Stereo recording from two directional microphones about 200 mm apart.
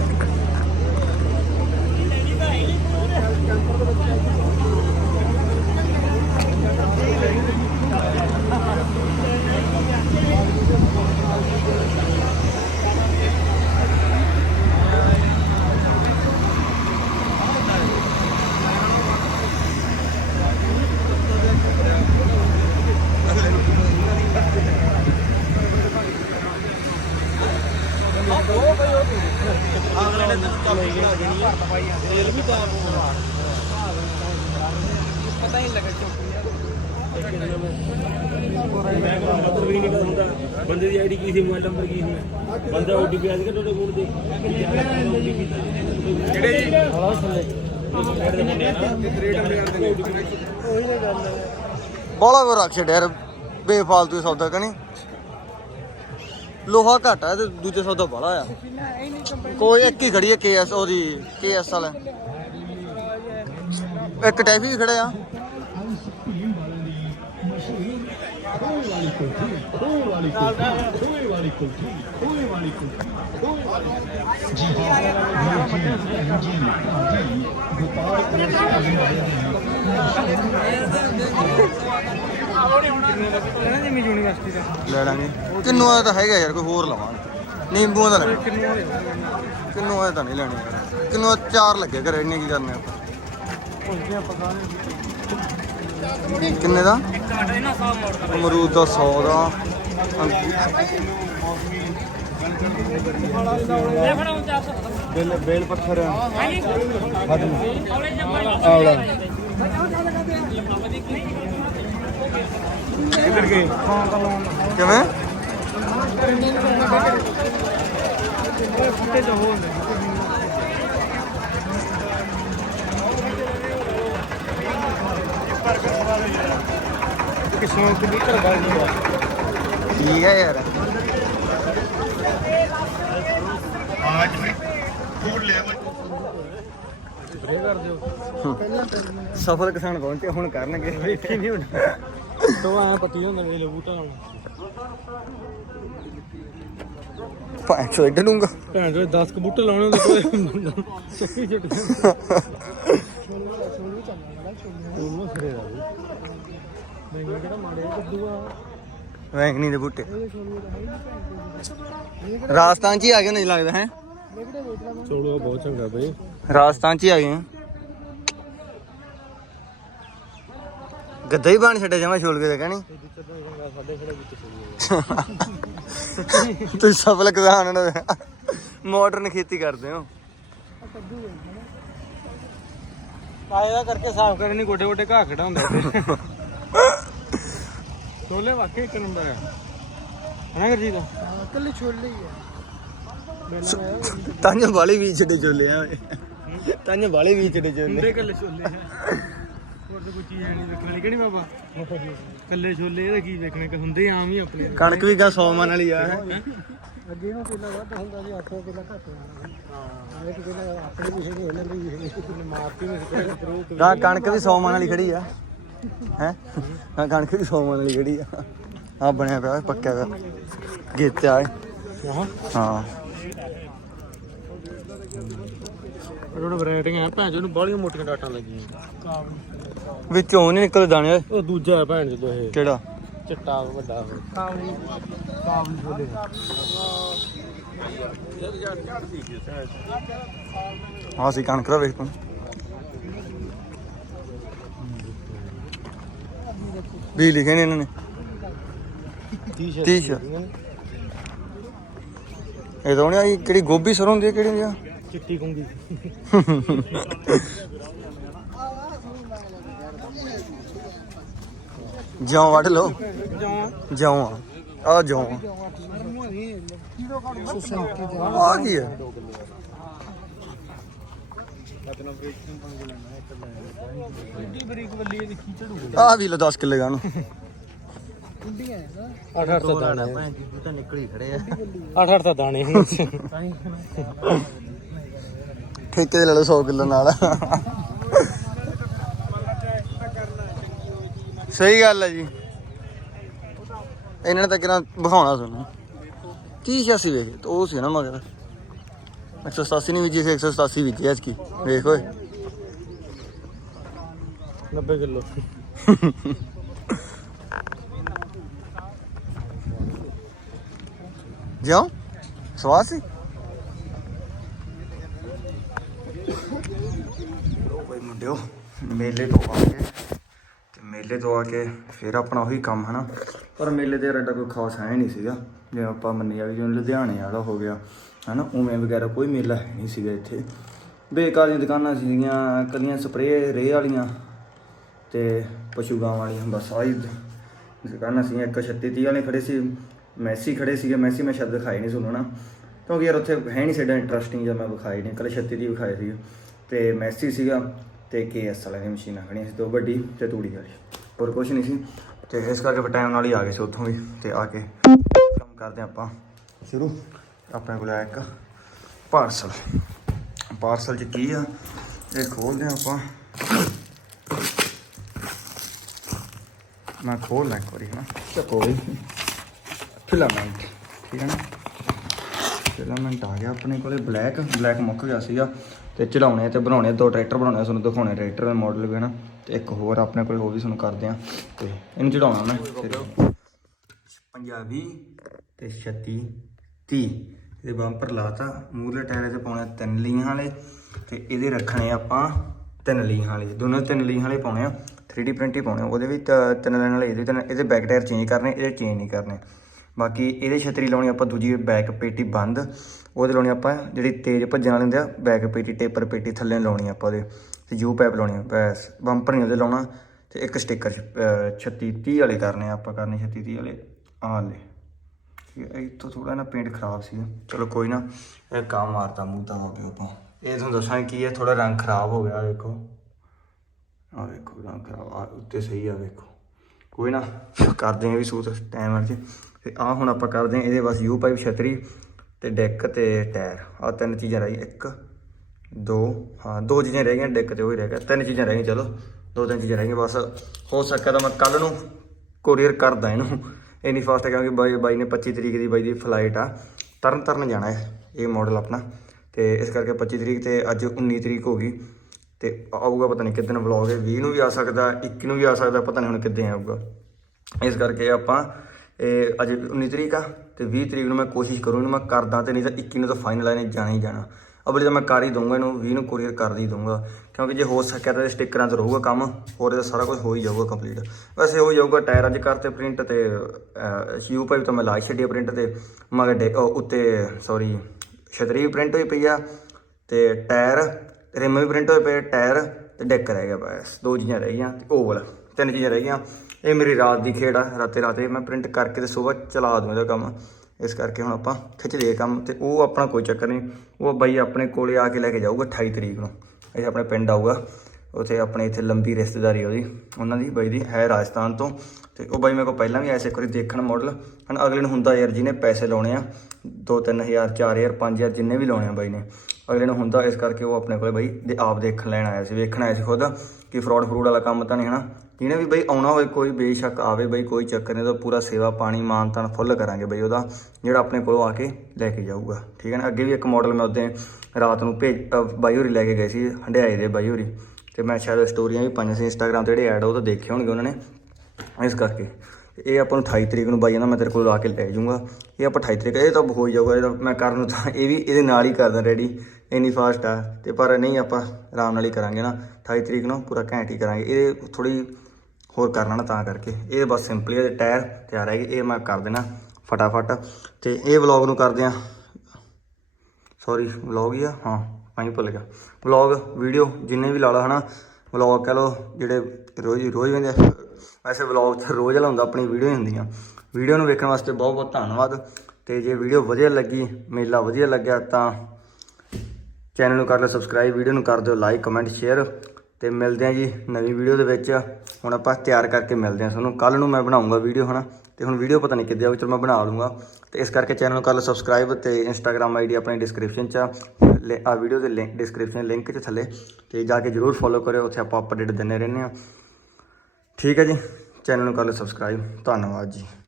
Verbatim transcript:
पता ही लगा बंदे की आईडी की थी मोबाइल नंबर की थी बंदा ओटीपी आज का टोटे बोल दे बड़ा को रख छड़िया बेफालतू सौदा कनी लोहा घट है दूजे सौदा बड़ा आ कोई एक ही खड़ी है के एस ओदी के एस वाला एक टैफी भी खड़े आ ਲੈ ਲਾਂਗੇ ਕਿੰਨੂਆਂ ਦਾ ਤਾਂ ਹੈਗਾ ਯਾਰ ਕੋਈ ਹੋਰ ਲਵਾਂਗੇ ਨਿੰਬੂਆਂ ਦਾ ਲੈ ਕਿੰਨੂਆਂ ਦਾ ਤਾਂ ਨਹੀਂ ਲੈਣੇ ਯਾਰ ਕਿੰਨੂਆਂ ਚਾਰ ਲੱਗੇ ਘਰੇ ਇੰਨੇ ਕੀ ਕਰਨੇ ਆਪਾਂ ਕਿੰਨੇ ਦਾ ਅਮਰੂਦ ਦਾ ਸੌ ਦਾ ਬੇਲ ਬੇਲ ਪੱਥਰ ਆਵਲਾ ਕਿੱਧਰ ਗਏ ਕਿਵੇਂ ठीक है यार सफल किसान पहुंचे हुण करनगे ਵੇਖੀ ਨਹੀਂ ਹੁਣ तो आ पत्ती ਹੁੰਦਾ ਵੇਲੇ ਬੂਟਾ ਨਾਲ पाँच सौ इधर लूंगा भैन जो दस क बूटे लाने होंदे सुक्की छट बैंगनी दे बूटे राजस्थान च ही आ गए नहीं लगता है चलो बहुत चंगा भाई राजस्थान च ही आ गए ਗੱਦਾ ਹੀ ਬਣ ਛੱਡਿਆ ਜਮਾ ਛੋਲ ਕੇ ਦੇਖਿਆ ਨੀ ਤੁਸੀਂ ਸਫਲ ਕਿਸਾਨ ਮਾਡਰਨ ਖੇਤੀ ਕਰਦੇ ਹੋ। ਆਇਆ ਕਰਕੇ ਸਾਫ਼ ਕਰੇ ਨੀ ਗੋਡੇ ਗੋਡੇ ਘਾਹ ਖੜਾ ਹੁੰਦਾ ਛੋਲੇ ਵਾਕਈ ਇੱਕ ਨੰਬਰ ਹੈ ਹਨਾ ਗੁਰਜੀਤ ਕੱਲੇ ਛੋਲੇ ਹੀ ਆ ਤਾਂਿਓ ਵਾਲੇ ਵੀ ਛੱਡੇ ਛੋਲੇ ਆ ਤਾਂਿਓ ਵਾਲੇ ਵੀ ਛੱਡੇ ਛੋਲੇ ਕੱਲੇ ਛੋਲੇ ਹੋਰ ਤਾਂ ਕੋਈ ਚੀਜ਼ ਹੈ ਨਹੀਂ ਦੇਖਣ ਵਾਲੀ ਕਿਹੜੀ ਬਾਬਾ ਕੱਲੇ ਛੋਲੇ ਇਹਦਾ ਕੀ ਵੇਖਣੇ ਕਿ ਹੁੰਦੇ ਆਮ ਹੀ ਆਪਣੇ ਕਣਕ ਵੀ ਗਾ ਸੌ ਮਨ ਵਾਲੀ ਆ ਅੱਗੇ ਨੂੰ ਕਿੱਲਾ ਵੱਧ ਹੁੰਦਾ ਜੀ ਅੱਠ ਕਿੱਲਾ ਘੱਟ ਹਾਂ ਇਹ ਕਿੱਲਾ ਆਪਣੇ ਵੀ ਹੈਗੇ ਇਹਨਾਂ ਦੇ ਵੀ ਹੈਗੇ ਮਾਰਤੀ ਵਿੱਚ ਗਾ ਕਣਕ ਵੀ ਸੌ ਮਨ ਵਾਲੀ ਖੜੀ ਆ ਹੈ ਹਾਂ ਕਣਕ ਵੀ ਸੌ ਮਨ ਵਾਲੀ ਖੜੀ ਆ ਆ ਬਣਿਆ ਪਿਆ ਪੱਕਿਆ ਪਿਆ ਗੇਤੇ ਆ ਹਾਂ ਉਹਨਾਂ ਵੈਰਾਈਟੀਆਂ ਭੈਣ ਜੀ ਨੂੰ ਬਾਹਲੀਆਂ ਮੋਟੀਆਂ ਡਾਟਾਂ ਲੱਗੀਆਂ ਵਿੱਚੋਂ ਨਹੀਂ ਨਿਕਲਦੇ ਦਾਣੇ ਉਹ ਦੂਜਾ ਭੈਣ ਜੀ ਇਹ ਕਿਹੜਾ ਚਿੱਟਾ ਵੱਡਾ ਕਾਬਲੀ ਕਾਬਲੀ ਛੋਲੇ ਹਾਂ ਸੀ ਕਣਕ ਦਾ ਵੇਖ ਤੂੰ ਵੀ ਲਿਖੇ ਨੇ ਇਹਨਾਂ ਨੇ ਤੀਸ਼ ਇਹ ਦੋਨੇ ਆਈ ਕਿਹੜੀ ਗੋਭੀ ਸਰੋਂ ਦੀ ਕਿਹੜੀ ਹੁੰਦੀ ਆ ਚਿੱਟੀ ਗੁੰਗੀ ਜਿਉਂ ਵੱਢ ਲਓ ਜਿਉਂ ਆ ਆ ਜਿਉਂ ਆ ਕੀ ਹੈ ਆ ਵੀ ਲੋ ਦਸ ਕਿੱਲੇ ਗਾਣ ਅੱਠ ਅੱਠ ਤਾਂ ਦਾਣੇ ਤਾਂ ਨਿਕਲ ਹੀ ਖੜੇ ਆ ਅੱਠ ਅੱਠ ਤਾਂ ਦਾਣੇ ਠੇਕੇ ਦੇ ਲੈ ਲਓ ਸੌ ਕਿੱਲੋ ਨਾਲ ਸਹੀ ਗੱਲ ਹੈ ਜੀ ਇਹਨਾਂ ਨੇ ਤਾਂ ਕਿਹਨਾਂ ਵਿਖਾਉਣਾ ਤੁਹਾਨੂੰ ਤੀਹ ਛਿਆਸੀ ਵੇਖ ਉਹ ਸੀ ਨਾ ਮਗਰ ਇੱਕ ਸੌ ਸਤਾਸੀ ਨਹੀਂ ਬੀਜੀ ਸੀ ਇੱਕ ਸੌ ਸਤਾਸੀ ਬੀਜੀ ਐਸ ਕੀ ਵੇਖ ਓਏ ਨੱਬੇ ਕਿੱਲੋ ਜਿਉਂ ਸਵਾਦ ਸੀ ਲੋ ਬਈ ਮੁੰਡਿਓ ਮੇਲੇ ਤੋਂ ਆ ਕੇ ਤੇ ਮੇਲੇ ਤੋਂ ਆ ਕੇ ਫਿਰ ਆਪਣਾ ਉਹੀ ਕੰਮ ਹੈ ਨਾ ਪਰ ਮੇਲੇ ਤੇ ਐਡਾ ਕੋਈ ਖਾਸ ਹੈ ਨਹੀਂ ਸੀਗਾ ਜਿਵੇਂ ਆਪਾਂ ਮੰਨੀਆ ਵੀ ਜਿਵੇਂ ਲੁਧਿਆਣੇ ਵਾਲਾ ਹੋ ਗਿਆ ਹੈ ਨਾ ਉਵੇਂ ਵਗੈਰਾ ਕੋਈ ਮੇਲਾ ਹੈ ਨਹੀਂ ਸੀਗਾ ਇੱਥੇ ਬੇਕਾਰ ਦੀਆਂ ਦੁਕਾਨਾਂ ਸੀਗੀਆਂ ਕੱਲੀਆਂ ਸਪਰੇਅ ਰੇਹ ਵਾਲੀਆਂ ਤੇ ਪਸ਼ੂ ਗਾਂ ਵਾਲੀਆਂ ਬਸ ਆਹੀ ਦੁਕਾਨਾਂ ਸੀਗੀਆਂ ਇੱਕ ਛੱਤੀ ਤੀਹ ਵਾਲੇ ਖੜੇ ਸੀ ਮੈਸੀ ਖੜੇ ਸੀਗੇ ਮੈਸੀ ਮੈਂ ਸ਼ਾਇਦ ਵਿਖਾਏ ਨਹੀਂ ਸੁਣਨਾ ਕਿਉਂਕਿ ਯਾਰ ਉੱਥੇ ਹੈ ਨਹੀਂ ਸਾਡਾ ਇੰਟਰਸਟਿੰਗ ਜਾਂ ਮੈਂ ਵਿਖਾਏ ਨਹੀਂ ਕੱਲ੍ਹ ਛੱਤੀ ਦੀ ਵਿਖਾਏ ਸੀਗੇ ਅਤੇ ਮੈਸੀ ਸੀਗਾ ਅਤੇ ਕੇ ਐਸ ਵਾਲਿਆਂ ਦੀਆਂ ਮਸ਼ੀਨਾਂ ਖੜੀਆਂ ਸੀ ਦੋ ਵੱਡੀ ਅਤੇ ਤੂੜੀ ਵਾਲੀ ਹੋਰ ਕੁਛ ਨਹੀਂ ਸੀ ਅਤੇ ਇਸ ਕਰਕੇ ਫਿਰ ਟਾਈਮ ਨਾਲ ਹੀ ਆ ਗਏ ਸੀ ਉੱਥੋਂ ਵੀ ਅਤੇ ਆ ਕੇ ਕੰਮ ਕਰਦੇ ਆਪਾਂ ਸ਼ੁਰੂ ਆਪਣੇ ਕੋਲ ਆਇਆ ਇੱਕ ਪਾਰਸਲ ਪਾਰਸਲ 'ਚ ਕੀ ਆ ਇਹ ਖੋਲ੍ਹਦੇ ਹਾਂ ਆਪਾਂ ਮੈਂ ਖੋਲ੍ਹਦਾ ਇੱਕ ਵਾਰੀ ਹੈ ਨਾ ਚੱਕੋ ਵੀ ਫਿਲਾਮੈਂਟ ਠੀਕ ਹੈ ਨਾ ਫਿਲਾਮੈਂਟ ਆ ਗਿਆ ਆਪਣੇ ਕੋਲ ਬਲੈਕ ਬਲੈਕ ਮੁੱਕ ਗਿਆ ਸੀਗਾ ਅਤੇ ਚੜਾਉਣੇ ਅਤੇ ਬਣਾਉਣੇ ਦੋ ਟਰੈਕਟਰ ਬਣਾਉਣੇ ਤੁਹਾਨੂੰ ਦਿਖਾਉਣੇ ਟਰੈਕਟਰ ਦੇ ਮਾਡਲ ਵੀ ਹੈ ਨਾ ਅਤੇ ਇੱਕ ਹੋਰ ਆਪਣੇ ਕੋਲ ਉਹ ਵੀ ਤੁਹਾਨੂੰ ਕਰਦੇ ਹਾਂ ਅਤੇ ਇਹਨੂੰ ਚੜਾਉਣਾ ਮੈਂ ਪੰਜਾਬੀ ਅਤੇ ਛੱਤੀ ਤੀਹ ਇਹਦੇ ਬੰਪਰ ਲਾਤਾ ਮੂਹਰਲੇ ਟਾਇਰ 'ਚ ਪਾਉਣੇ ਤਿੰਨ ਲੀਹਾਂ ਵਾਲੇ ਅਤੇ ਇਹਦੇ ਰੱਖਣੇ ਆਪਾਂ ਤਿੰਨ ਲੀਹਾਂ ਵਾਲੇ ਦੋਨੋਂ ਤਿੰਨ ਲੀਹਾਂ ਵਾਲੇ ਪਾਉਣੇ ਆ ਥਰੀ ਡੀ ਪ੍ਰਿੰਟ ਹੀ ਪਾਉਣੇ ਉਹਦੇ ਵੀ ਤਿੰਨ ਲੈਣ ਵਾਲੇ ਇਹਦੇ ਤਿੰਨ ਇਹਦੇ ਬੈਕ ਟਾਇਰ ਚੇਂਜ ਕਰਨੇ ਇਹਦੇ ਚੇਂਜ ਨਹੀਂ ਕਰਨੇ ਬਾਕੀ ਇਹਦੇ ਛਤਰੀ ਲਾਉਣੀ ਆਪਾਂ ਦੂਜੀ ਬੈਕ ਪੇਟੀ ਬੰਦ ਉਹਦੇ ਲਾਉਣੀ ਆਪਾਂ ਜਿਹੜੀ ਤੇਜ਼ ਭੱਜਣ ਵਾਲੇ ਹੁੰਦੇ ਆ ਬੈਕ ਪੇਟੀ ਟੇਪਰ ਪੇਟੀ ਥੱਲੇ ਲਾਉਣੀ ਆਪਾਂ ਉਹਦੇ ਅਤੇ ਯੂ ਪੈਪ ਲਾਉਣੀ ਬਸ ਬੰਪਰ ਨਹੀਂ ਉਹਦੇ ਲਾਉਣਾ ਅਤੇ ਇੱਕ ਸਟਿੱਕਰ ਛੱਤੀ ਤੀਹ ਵਾਲੇ ਕਰਨੇ ਆਪਾਂ ਕਰਨੇ ਛੱਤੀ ਤੀਹ ਵਾਲੇ ਆਹ ਵਾਲੇ ਠੀਕ ਹੈ ਇੱਥੋਂ ਥੋੜ੍ਹਾ ਨਾ ਪੇਂਟ ਖਰਾਬ ਸੀਗਾ ਚਲੋ ਕੋਈ ਨਾ ਇਹ ਕੰਮ ਮਾਰਤਾ ਮੂੰਹ ਤਾਂ ਹੋ ਗਿਆ ਆਪਾਂ ਇਹ ਤੁਹਾਨੂੰ ਦੱਸਾਂਗੇ ਕੀ ਹੈ ਥੋੜ੍ਹਾ ਰੰਗ ਖਰਾਬ ਹੋ ਗਿਆ ਵੇਖੋ ਆਹ ਵੇਖੋ ਰੰਗ ਖਰਾਬ ਆ ਉੱਤੇ ਸਹੀ ਆ ਵੇਖੋ ਕੋਈ ਨਾ ਕਰਦੇ ਹਾਂ ਵੀ ਸੂਤ ਟਾਈਮ ਨਾਲ 'ਚ ਅਤੇ ਆਹ ਹੁਣ ਆਪਾਂ ਕਰਦੇ ਹਾਂ ਇਹਦੇ ਬਸ ਯੂ ਪਾਈਪ ਛਤਰੀ ਅਤੇ ਡੈਕ ਅਤੇ ਟਾਇਰ ਆਹ ਤਿੰਨ ਚੀਜ਼ਾਂ ਰਹਿ ਗਈਆਂ ਇੱਕ ਦੋ ਹਾਂ ਦੋ ਚੀਜ਼ਾਂ ਰਹਿ ਗਈਆਂ ਡੈਕ ਅਤੇ ਉਹ ਹੀ ਰਹਿ ਗਿਆ ਤਿੰਨ ਚੀਜ਼ਾਂ ਰਹਿ ਗਈਆਂ ਚਲੋ ਦੋ ਤਿੰਨ ਚੀਜ਼ਾਂ ਰਹਿ ਗਈਆਂ ਬਸ ਹੋ ਸਕਿਆ ਤਾਂ ਮੈਂ ਕੱਲ੍ਹ ਨੂੰ ਕੋਰੀਅਰ ਕਰਦਾ ਇਹਨੂੰ ਇੰਨੀ ਫਾਸਟ ਹੈ ਕਿਉਂਕਿ ਬਾਈ ਬਾਈ ਨੇ ਪੱਚੀ ਤਰੀਕ ਦੀ ਬਾਈ ਦੀ ਫਲਾਈਟ ਆ ਤਰਨ ਤਾਰਨ ਜਾਣਾ ਹੈ ਇਹ ਮਾਡਲ ਆਪਣਾ ਅਤੇ ਇਸ ਕਰਕੇ ਪੱਚੀ ਤਰੀਕ ਅਤੇ ਅੱਜ ਉੱਨੀ ਤਰੀਕ ਹੋ ਗਈ ਅਤੇ ਆਊਗਾ ਪਤਾ ਨਹੀਂ ਕਿੱਦਣ ਵਲੋਗ ਹੈ ਵੀਹ ਨੂੰ ਵੀ ਆ ਸਕਦਾ ਇੱਕੀ ਨੂੰ ਵੀ ਆ ਸਕਦਾ ਪਤਾ ਨਹੀਂ ਹੁਣ ਕਿੱਦਾਂ ਆਊਗਾ ਇਸ ਕਰਕੇ ਆਪਾਂ ਇਹ ਅੱਜ ਉੱਨੀ ਤਰੀਕ ਆ ਅਤੇ ਵੀਹ ਤਰੀਕ ਨੂੰ ਮੈਂ ਕੋਸ਼ਿਸ਼ ਕਰੂੰ ਇਹਨੂੰ ਮੈਂ ਕਰਦਾ ਅਤੇ ਨਹੀਂ ਤਾਂ ਇੱਕੀ ਨੂੰ ਤਾਂ ਫਾਈਨਲ ਆ ਇਹਨੇ ਜਾਣਾ ਹੀ ਜਾਣਾ ਅਬਲੀ ਤਾਂ ਮੈਂ ਕਰ ਹੀ ਦਊਂਗਾ ਇਹਨੂੰ ਵੀਹ ਨੂੰ ਕੋਰੀਅਰ ਕਰ ਹੀ ਦਊਂਗਾ ਕਿਉਂਕਿ ਜੇ ਹੋ ਸਕਿਆ ਤਾਂ ਸਟਿੱਕਰਾਂ 'ਚ ਰਹੂਗਾ ਕੰਮ ਹੋਰ ਇਹਦਾ ਸਾਰਾ ਕੁਝ ਹੋ ਹੀ ਜਾਊਗਾ ਕੰਪਲੀਟ ਵੈਸੇ ਹੋ ਜਾਊਗਾ ਟਾਇਰ ਅੱਜ ਕਰਤੇ ਪ੍ਰਿੰਟ ਅਤੇ ਯੂ ਪਾਈਪ ਤਾਂ ਮੈਂ ਲਾ ਛੱਡੀ ਪ੍ਰਿੰਟ ਅਤੇ ਮਗਰ ਡੇ ਉੱਤੇ ਸੋਰੀ ਛਤਰੀ ਵੀ ਪ੍ਰਿੰਟ ਹੋਈ ਪਈ ਆ ਅਤੇ ਟਾਇਰ ਰਿਮ ਵੀ ਪ੍ਰਿੰਟ ਹੋਏ ਪਏ ਟਾਇਰ ਅਤੇ ਡੈਕ ਰਹਿ ਗਿਆ ਬਸ ਦੋ ਚੀਜ਼ਾਂ ਰਹਿ ਗਈਆਂ ਅਤੇ ਓਵਲ ਤਿੰਨ ਚੀਜ਼ਾਂ ਰਹਿ ਗਈਆਂ ਇਹ ਮੇਰੀ ਰਾਤ ਦੀ ਖੇਡ ਆ ਰਾਤੇ ਰਾਤੇ ਮੈਂ ਪ੍ਰਿੰਟ ਕਰਕੇ ਅਤੇ ਸੁਬਾਹ ਚਲਾ ਦੂੰ ਇਹਦਾ ਕੰਮ ਇਸ ਕਰਕੇ ਹੁਣ ਆਪਾਂ ਖਿੱਚਦੇ ਕੰਮ ਅਤੇ ਉਹ ਆਪਣਾ ਕੋਈ ਚੱਕਰ ਨਹੀਂ ਉਹ ਬਾਈ ਆਪਣੇ ਕੋਲ ਆ ਕੇ ਲੈ ਕੇ ਜਾਊਗਾ ਅਠਾਈ ਤਰੀਕ ਨੂੰ ਇਹ ਆਪਣੇ ਪਿੰਡ ਆਊਗਾ ਉੱਥੇ ਆਪਣੇ ਇੱਥੇ ਲੰਬੀ ਰਿਸ਼ਤੇਦਾਰੀ ਉਹਦੀ ਉਹਨਾਂ ਦੀ ਬਾਈ ਦੀ ਹੈ ਰਾਜਸਥਾਨ ਤੋਂ ਅਤੇ ਉਹ ਬਾਈ ਮੇਰੇ ਕੋਲ ਪਹਿਲਾਂ ਵੀ ਆਇਆ ਸੀ ਇੱਕ ਵਾਰੀ ਦੇਖਣ ਮਾਡਲ ਹੁਣ ਅਗਲੇ ਨੂੰ ਹੁੰਦਾ ਯਾਰ ਜਿਹਨੇ ਪੈਸੇ ਲਾਉਣੇ ਆ ਦੋ ਤਿੰਨ ਹਜ਼ਾਰ ਚਾਰ ਹਜ਼ਾਰ ਪੰਜ ਹਜ਼ਾਰ ਜਿੰਨੇ ਵੀ ਲਾਉਣੇ ਆ ਬਾਈ ਨੇ ਅਗਲੇ ਨੂੰ ਹੁੰਦਾ ਇਸ ਕਰਕੇ ਉਹ ਆਪਣੇ ਕੋਲ ਬਾਈ ਦੇ ਆਪ ਦੇਖਣ ਲੈਣ ਆਇਆ ਸੀ ਵੇਖਣ ਆਇਆ ਸੀ ਖੁਦ ਕਿ ਫਰੋਡ ਫਰੂਡ ਵਾਲਾ ਕੰਮ ਤਾਂ ਨਹੀਂ ਹੈ ਨਾ ਜਿਹਨੇ ਵੀ ਬਈ ਆਉਣਾ ਹੋਵੇ ਕੋਈ ਬੇਸ਼ੱਕ ਆਵੇ ਬਈ ਕੋਈ ਚੱਕਰ ਨਹੀਂ ਤਾਂ ਪੂਰਾ ਸੇਵਾ ਪਾਣੀ ਮਾਨ ਤਾਨ ਫੁੱਲ ਕਰਾਂਗੇ ਬਈ ਉਹਦਾ ਜਿਹੜਾ ਆਪਣੇ ਕੋਲੋਂ ਆ ਕੇ ਲੈ ਕੇ ਜਾਊਗਾ ਠੀਕ ਹੈ ਨਾ ਅੱਗੇ ਵੀ ਇੱਕ ਮਾਡਲ ਮੈਂ ਉੱਦਾਂ ਰਾਤ ਨੂੰ ਭੇਜ ਬਾਈ ਹੋਰੀ ਲੈ ਕੇ ਗਏ ਸੀ ਹੰਡਿਆਏ ਦੇ ਬਾਈ ਹੋਰੀ ਅਤੇ ਮੈਂ ਸ਼ਾਇਦ ਸਟੋਰੀਆਂ ਵੀ ਪਾਈਆਂ ਸੀ ਇੰਸਟਾਗ੍ਰਾਮ 'ਤੇ ਜਿਹੜੇ ਐਡ ਉਹ ਤਾਂ ਦੇਖੇ ਹੋਣਗੇ ਉਹਨਾਂ ਨੇ ਇਸ ਕਰਕੇ ਇਹ ਆਪਾਂ ਨੂੰ ਅਠਾਈ ਤਰੀਕ ਨੂੰ ਬਾਈ ਨਾ ਮੈਂ ਤੇਰੇ ਕੋਲ ਆ ਕੇ ਲੈ ਜਾਊਂਗਾ ਇਹ ਆਪਾਂ ਅਠਾਈ ਤਰੀਕ ਇਹ ਤਾਂ ਹੋ ਹੀ ਜਾਊਗਾ ਇਹਦਾ ਮੈਂ ਕਰਨ ਨੂੰ ਤਾਂ ਇਹ ਵੀ ਇਹਦੇ ਨਾਲ ਹੀ ਕਰਦਾ ਰੈਡੀ ਇੰਨੀ ਫਾਸਟ ਆ ਅਤੇ ਪਰ ਨਹੀਂ ਆਪਾਂ ਆਰਾਮ ਨਾਲ ਹੀ ਕਰਾਂਗੇ ਨਾ ਅਠਾਈ ਤਰੀਕ ਨੂੰ ਪੂਰਾ ਘੈਂਟ ਹੀ ਕਰਾਂਗੇ ਇਹ ਥੋੜ੍ਹੀ ਹੋਰ ਕਰਨਾ ਨਾ ਤਾਂ ਕਰਕੇ ਇਹ ਬਸ ਸਿੰਪਲੀ ਇਹਦੇ ਟਾਇਰ ਤਿਆਰ ਹੈਗੇ ਇਹ ਮੈਂ ਕਰ ਦੇਣਾ ਫਟਾਫਟ ਅਤੇ ਇਹ ਵਲੋਗ ਨੂੰ ਕਰਦੇ ਹਾਂ ਸੋਰੀ ਵਲੋਗ ਹੀ ਆ ਹਾਂ ਮੈਂ ਭੁੱਲ ਗਿਆ ਵਲੋਗ ਵੀਡੀਓ ਜਿੰਨੇ ਵੀ ਲਾ ਲਓ ਹੈ ਨਾ ਵਲੋਗ ਕਹਿ ਲਓ ਜਿਹੜੇ ਰੋਜ਼ ਰੋਜ਼ ਹੁੰਦੇ ਵੈਸੇ ਵਲੋਗ ਤਾਂ ਰੋਜ਼ ਲਾਉਂਦਾ ਆਪਣੀ ਵੀਡੀਓ ਹੀ ਹੁੰਦੀਆਂ ਵੀਡੀਓ ਨੂੰ ਵੇਖਣ ਵਾਸਤੇ ਬਹੁਤ ਬਹੁਤ ਧੰਨਵਾਦ ਅਤੇ ਜੇ ਵੀਡੀਓ ਵਧੀਆ ਲੱਗੀ ਮੇਲਾ ਵਧੀਆ ਲੱਗਿਆ ਤਾਂ ਚੈਨਲ ਨੂੰ ਕਰ ਲਿਓ ਸਬਸਕ੍ਰਾਈਬ ਵੀਡੀਓ ਨੂੰ ਕਰ ਦਿਓ ਲਾਈਕ ਕਮੈਂਟ ਸ਼ੇਅਰ ਅਤੇ ਮਿਲਦੇ ਹਾਂ ਜੀ ਨਵੀਂ ਵੀਡੀਓ ਦੇ ਵਿੱਚ ਹੁਣ ਆਪਾਂ ਤਿਆਰ ਕਰਕੇ ਮਿਲਦੇ ਹਾਂ ਤੁਹਾਨੂੰ ਕੱਲ੍ਹ ਨੂੰ ਮੈਂ ਬਣਾਊਂਗਾ ਵੀਡੀਓ ਹੈ ਨਾ ਅਤੇ ਹੁਣ ਵੀਡੀਓ ਪਤਾ ਨਹੀਂ ਕਿੱਦਾਂ ਆ ਚਲੋ ਮੈਂ ਬਣਾ ਲੂੰਗਾ ਅਤੇ ਇਸ ਕਰਕੇ ਚੈਨਲ ਨੂੰ ਕਰ ਲਓ ਸਬਸਕ੍ਰਾਈਬ ਅਤੇ ਇੰਸਟਾਗ੍ਰਾਮ ਆਈ ਡੀ ਆਪਣੀ ਡਿਸਕ੍ਰਿਪਸ਼ਨ 'ਚ ਆ ਵੀਡੀਓ ਦੇ ਲਿੰਕ ਡਿਸਕ੍ਰਿਪਸ਼ਨ ਲਿੰਕ 'ਚ ਥੱਲੇ ਅਤੇ ਜਾ ਕੇ ਜ਼ਰੂਰ ਫੋਲੋ ਕਰਿਓ ਉੱਥੇ ਆਪਾਂ ਅਪਡੇਟ ਦਿੰਦੇ ਰਹਿੰਦੇ ਹਾਂ ਠੀਕ ਹੈ ਜੀ ਚੈਨਲ ਨੂੰ ਕਰ ਲਓ ਸਬਸਕ੍ਰਾਈਬ ਧੰਨਵਾਦ ਜੀ।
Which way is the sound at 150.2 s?
35° right (ahead or behind).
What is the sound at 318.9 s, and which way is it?
Speech, 5° left (ahead or behind).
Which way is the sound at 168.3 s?
5° left (ahead or behind).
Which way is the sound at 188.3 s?
50° left (ahead or behind).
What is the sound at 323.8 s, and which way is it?
Speech, centre (ahead or behind).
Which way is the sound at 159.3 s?
5° left (ahead or behind).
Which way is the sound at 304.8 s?
30° right (ahead or behind).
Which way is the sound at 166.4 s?
10° left (ahead or behind).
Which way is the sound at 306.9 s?
10° left (ahead or behind).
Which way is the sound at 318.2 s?
5° left (ahead or behind).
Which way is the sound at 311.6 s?
20° left (ahead or behind).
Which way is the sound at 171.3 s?
Centre (ahead or behind).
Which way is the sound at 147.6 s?
10° left (ahead or behind).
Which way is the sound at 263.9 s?
15° left (ahead or behind).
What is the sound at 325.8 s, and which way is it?
Speech, 5° left (ahead or behind).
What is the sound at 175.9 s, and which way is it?
Speech, 10° left (ahead or behind).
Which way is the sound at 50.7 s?
30° left (ahead or behind).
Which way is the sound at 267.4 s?
40° left (ahead or behind).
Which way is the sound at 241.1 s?
15° left (ahead or behind).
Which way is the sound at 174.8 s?
20° left (ahead or behind).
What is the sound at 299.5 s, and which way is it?
Speech, 25° left (ahead or behind).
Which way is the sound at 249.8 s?
10° left (ahead or behind).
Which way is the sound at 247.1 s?
20° left (ahead or behind).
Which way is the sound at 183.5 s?
30° left (ahead or behind).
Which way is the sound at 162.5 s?
10° left (ahead or behind).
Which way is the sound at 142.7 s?
25° right (ahead or behind).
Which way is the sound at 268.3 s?
10° left (ahead or behind).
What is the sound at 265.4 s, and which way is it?
Speech, 55° left (ahead or behind).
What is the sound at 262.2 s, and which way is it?
Speech, 20° left (ahead or behind).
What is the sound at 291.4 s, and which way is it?
Speech, 5° left (ahead or behind).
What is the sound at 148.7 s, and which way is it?
A man's voice, 35° right (ahead or behind).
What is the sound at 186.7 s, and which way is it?
Hiccup, 10° left (ahead or behind).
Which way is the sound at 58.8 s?
50° left (ahead or behind).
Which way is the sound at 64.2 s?
10° left (ahead or behind).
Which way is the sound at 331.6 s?
Centre (ahead or behind).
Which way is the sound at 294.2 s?
25° left (ahead or behind).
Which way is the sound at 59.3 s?
40° left (ahead or behind).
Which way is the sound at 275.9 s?
20° left (ahead or behind).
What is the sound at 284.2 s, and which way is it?
Speech, 5° left (ahead or behind).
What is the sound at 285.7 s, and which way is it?
Speech, 10° left (ahead or behind).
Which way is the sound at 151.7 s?
15° left (ahead or behind).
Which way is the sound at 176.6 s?
30° left (ahead or behind).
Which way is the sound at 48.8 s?
5° right (ahead or behind).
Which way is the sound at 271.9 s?
45° left (ahead or behind).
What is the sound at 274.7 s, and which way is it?
Speech, 55° left (ahead or behind).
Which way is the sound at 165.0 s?
90° right.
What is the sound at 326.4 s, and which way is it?
Speech, 20° left (ahead or behind).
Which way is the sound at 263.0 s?
55° left (ahead or behind).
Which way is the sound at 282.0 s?
45° left (ahead or behind).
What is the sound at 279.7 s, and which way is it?
A man's voice, 25° right (ahead or behind).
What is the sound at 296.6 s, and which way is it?
Speech, 25° left (ahead or behind).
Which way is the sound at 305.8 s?
10° left (ahead or behind).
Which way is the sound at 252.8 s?
15° left (ahead or behind).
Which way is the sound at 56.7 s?
30° left (ahead or behind).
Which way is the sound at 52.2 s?
20° left (ahead or behind).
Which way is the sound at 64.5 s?
25° left (ahead or behind).